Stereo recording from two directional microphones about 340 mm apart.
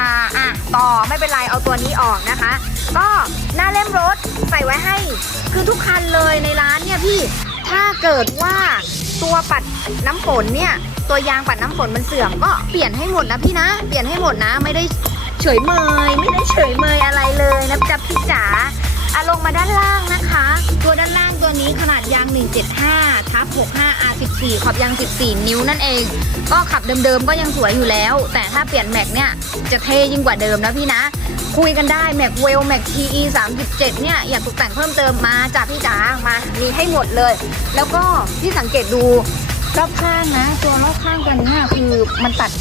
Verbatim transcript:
อ่าอ่ะต่อไม่เป็นไรเอาตัวนี้ออกนะคะก็หน้าเล่มรถใส่ไว้ให้คือทุกคันเลยในร้านเนี่ยพี่ถ้าเกิดว่าตัวปัดน้ำฝนเนี่ยตัวยางปัดน้ำฝนมันเสื่อมก็เปลี่ยนให้หมดนะพี่นะเปลี่ยนให้หมดนะไม่ได้เฉยเมยไม่ได้เฉยเมยอะไรเลยนะจ๊ะพี่จ๋าเอาลงมาด้านล่างนะคะตัวด้านล่างตัวนี้ขนาดยางหนึ่งเจ็ดห้าทับหกสิบห้า อาร์ สิบสี่ ขอบยางสิบสี่นิ้วนั่นเองก็ขับเดิมๆก็ยังสวยอยู่แล้วแต่ถ้าเปลี่ยนแม็กเนี่ยจะเท่ยิ่งกว่าเดิมนะพี่นะคุยกันได้แม็กเวลแม็ก ที อี สามสิบเจ็ดเนี่ยอยากตกแต่งเพิ่มเติมมาจากพี่จ๋ามามีให้หมดเลยแล้วก็ที่สังเกตดูรอบข้างนะตัวรอบข้างกันเนี่ยคือมันตัด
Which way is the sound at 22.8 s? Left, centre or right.
Centre.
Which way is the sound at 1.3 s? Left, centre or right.
Centre.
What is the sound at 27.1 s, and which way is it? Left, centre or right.
Speech, centre.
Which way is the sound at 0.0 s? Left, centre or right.
Centre.